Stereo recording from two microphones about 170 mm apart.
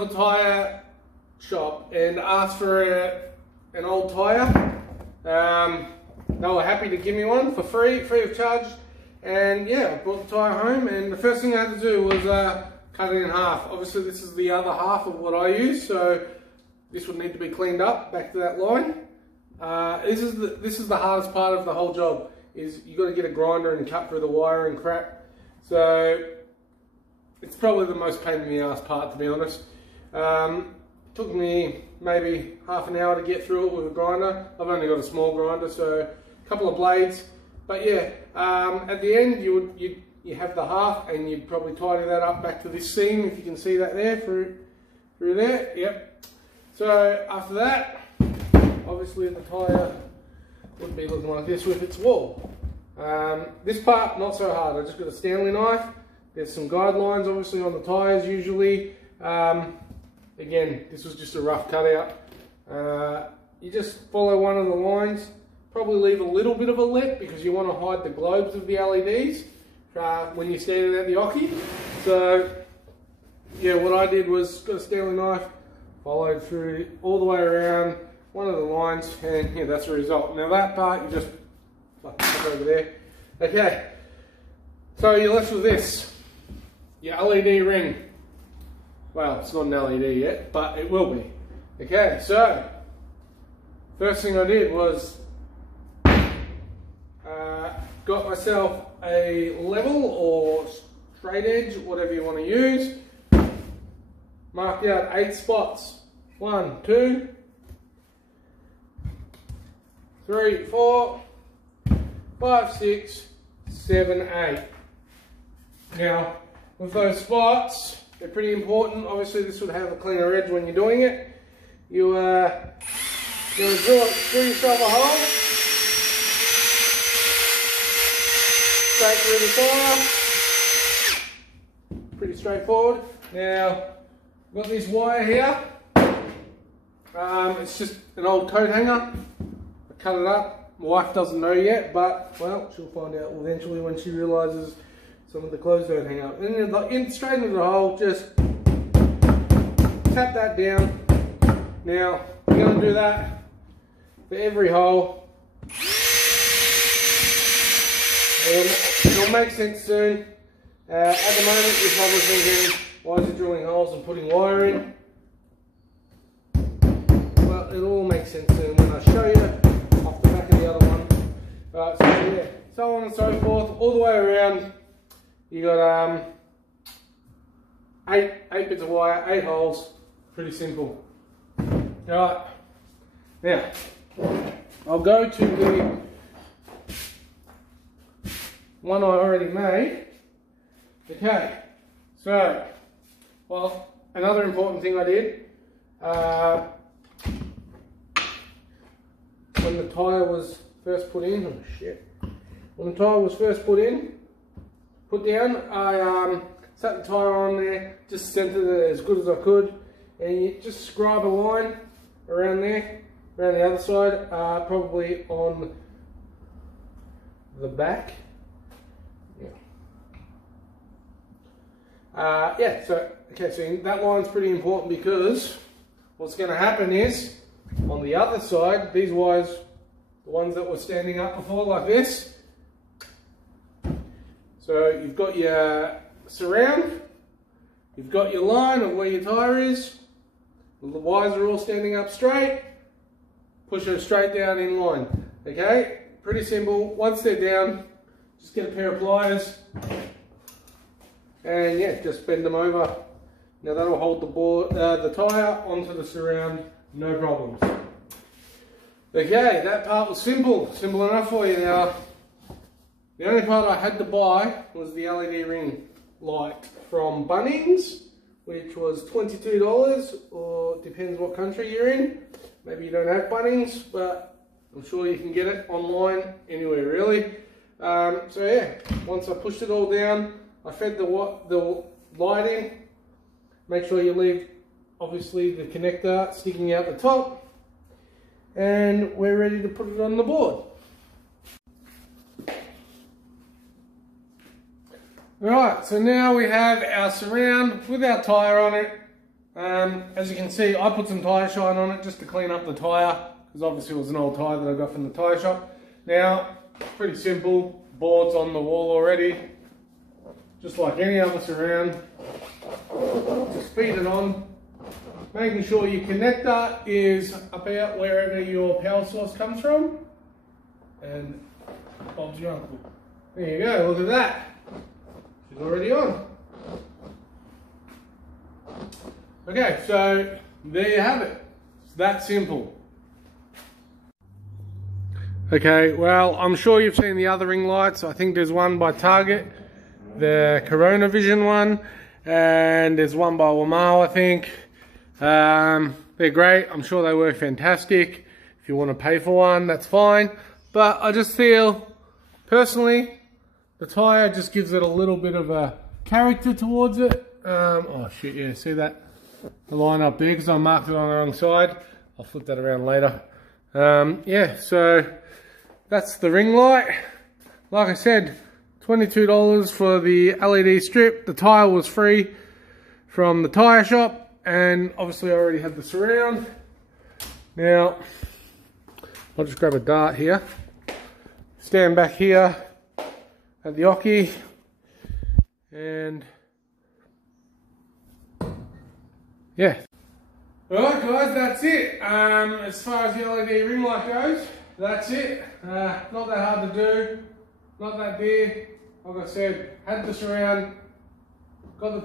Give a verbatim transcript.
a tyre shop and asked for a, an old tyre. Um, they were happy to give me one for free, free of charge. And yeah, I brought the tyre home, and the first thing I had to do was uh, cut it in half. Obviously this is the other half of what I use, so this would need to be cleaned up back to that line. Uh, this is the this is the hardest part of the whole job, is you got to get a grinder and cut through the wire and crap. So it's probably the most pain in the ass part, to be honest. Um, it took me maybe half an hour to get through it with a grinder. I've only got a small grinder, so a couple of blades. But yeah, um, at the end you would you you have the half, and you'd probably tidy that up back to this seam, if you can see that there through through there. Yep. So after that, obviously the tyre would be looking like this with its wall. Um, this part not so hard. I just got a Stanley knife. There's some guidelines obviously on the tyres usually. Um, again, this was just a rough cutout. Uh, you just follow one of the lines. Probably leave a little bit of a lip because you want to hide the globes of the L E Ds uh, when you're standing at the oche. So yeah, what I did was got a Stanley knife, followed through all the way around one of the lines, and yeah, that's the result. Now that part you just put over there. Okay, so you're left with this, your L E D ring. Well, it's not an L E D yet, but it will be. Okay, so first thing I did was uh, got myself a level or straight edge, whatever you want to use. Marked out eight spots. One, two, three, four, five, six, seven, eight. Now, with those spots, they're pretty important. Obviously, this would have a cleaner edge when you're doing it. You uh, you're gonna drill, drill yourself a hole, straight through the tyre. Pretty straightforward. Now, I've got this wire here. Um, it's just an old coat hanger. I cut it up. My wife doesn't know yet, but well, she'll find out eventually when she realises some of the clothes don't hang up. And then in, straight into the hole, just tap that down. Now, we're going to do that for every hole. And it'll make sense soon. Uh, at the moment, you're probably thinking, why is it drilling holes and putting wire in? Well, it'll all make sense soon when I show you off the back of the other one. Right, so yeah, so on and so forth, all the way around. You got um, eight, eight bits of wire, eight holes, pretty simple. Right, now, I'll go to the one I already made. Okay, so, well, another important thing I did, uh, when the tyre was first put in, oh shit, when the tyre was first put in, put down, I um, sat the tyre on there, just centered it as good as I could, and you just scribe a line around there, around the other side, uh, probably on the back. Yeah. Uh, yeah, so, okay, so that line's pretty important because what's going to happen is, on the other side, these wires, the ones that were standing up before like this, so you've got your surround, you've got your line of where your tyre is, the wires are all standing up straight, push them straight down in line, okay? Pretty simple. Once they're down, just get a pair of pliers and yeah, just bend them over. Now that'll hold the board, uh, the tyre onto the surround, no problems. Okay, that part was simple, simple enough for you. Now, the only part I had to buy was the L E D ring light from Bunnings, which was twenty-two dollars, or depends what country you're in. Maybe you don't have Bunnings, but I'm sure you can get it online anywhere really. Um, so yeah, once I pushed it all down, I fed the, the light in. Make sure you leave, obviously, the connector sticking out the top. And we're ready to put it on the board. Alright, so now we have our surround with our tyre on it. Um, as you can see, I put some tyre shine on it just to clean up the tyre, because obviously it was an old tyre that I got from the tyre shop. Now, it's pretty simple. Board's on the wall already, just like any other surround. Just feed it on, making sure your connector is about wherever your power source comes from, and Bob's your uncle. There you go, look at that. She's already on. Okay, so there you have it. It's that simple. Okay, well, I'm sure you've seen the other ring lights. I think there's one by Target, the Corona Vision one, and there's one by Wamal, I think. Um, they're great. I'm sure they work fantastic. If you want to pay for one, that's fine. But I just feel, personally, the tyre just gives it a little bit of a character towards it. Um, oh shit, yeah, see that? The line up there, because I marked it on the wrong side. I'll flip that around later. Um, yeah, so that's the ring light. Like I said, twenty-two dollars for the L E D strip. The tyre was free from the tyre shop, and obviously I already had the surround. Now, I'll just grab a dart here. Stand back here at the ocky, and yeah. Alright guys, that's it. Um, as far as the L E D ring light goes, that's it. Uh, not that hard to do, not that big. Like I said, had the surround, got the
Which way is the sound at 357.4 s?
55° right (ahead or behind).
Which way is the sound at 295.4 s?
5° right (ahead or behind).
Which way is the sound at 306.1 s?
Centre (ahead or behind).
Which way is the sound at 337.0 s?
Centre (ahead or behind).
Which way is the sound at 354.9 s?
25° right (ahead or behind).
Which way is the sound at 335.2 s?
10° left (ahead or behind).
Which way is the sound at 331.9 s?
Centre (ahead or behind).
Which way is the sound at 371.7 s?
20° left (ahead or behind).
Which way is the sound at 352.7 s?
20° right (ahead or behind).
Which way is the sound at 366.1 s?
5° right (ahead or behind).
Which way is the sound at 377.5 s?
15° right (ahead or behind).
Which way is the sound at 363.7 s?
10° right (ahead or behind).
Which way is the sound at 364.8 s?
5° left (ahead or behind).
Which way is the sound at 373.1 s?
Centre (ahead or behind).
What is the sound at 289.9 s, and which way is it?
Speech, 25° left (ahead or behind).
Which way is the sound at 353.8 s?
45° right (ahead or behind).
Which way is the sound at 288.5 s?
5° left (ahead or behind).